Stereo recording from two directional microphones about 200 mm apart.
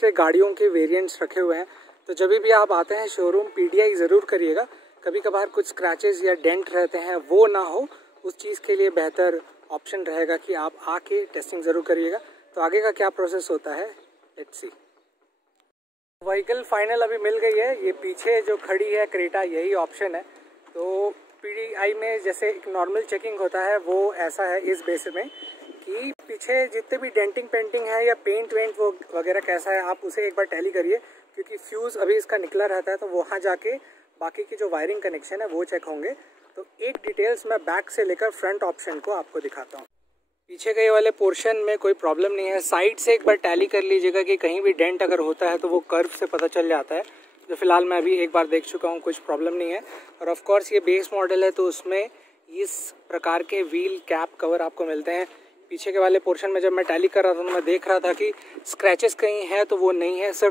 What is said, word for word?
पे गाड़ियों के वेरिएंट्स रखे हुए हैं, तो जब भी आप आते हैं शोरूम पीडीआई ज़रूर करिएगा। कभी कभार कुछ स्क्रैचेस या डेंट रहते हैं, वो ना हो, उस चीज़ के लिए बेहतर ऑप्शन रहेगा कि आप आके टेस्टिंग ज़रूर करिएगा। तो आगे का क्या प्रोसेस होता है, लेट्स सी। व्हीकल फाइनल अभी मिल गई है। ये पीछे जो खड़ी है क्रेटा, यही ऑप्शन है। तो पीडीआई में जैसे एक नॉर्मल चेकिंग होता है वो ऐसा है इस बेस में कि पीछे जितने भी डेंटिंग पेंटिंग है या पेंट वेंट वो वगैरह कैसा है, आप उसे एक बार टैली करिए, क्योंकि फ्यूज़ अभी इसका निकला रहता है। तो वहाँ जाके बाकी की जो वायरिंग कनेक्शन है वो चेक होंगे। तो एक डिटेल्स मैं बैक से लेकर फ्रंट ऑप्शन को आपको दिखाता हूँ। पीछे के वाले पोर्शन में कोई प्रॉब्लम नहीं है। साइड से एक बार टैली कर लीजिएगा कि कहीं भी डेंट अगर होता है तो वो कर्व से पता चल जाता है। जो फिलहाल मैं अभी एक बार देख चुका हूँ, कुछ प्रॉब्लम नहीं है। और ऑफ कोर्स ये बेस मॉडल है तो उसमें इस प्रकार के व्हील कैप कवर आपको मिलते हैं। पीछे के वाले पोर्शन में जब मैं टैली कर रहा था तो मैं देख रहा था कि स्क्रैचेस कहीं हैं तो वो नहीं है, सिर्फ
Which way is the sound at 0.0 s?
20° right (ahead or behind).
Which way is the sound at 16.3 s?
10° right (ahead or behind).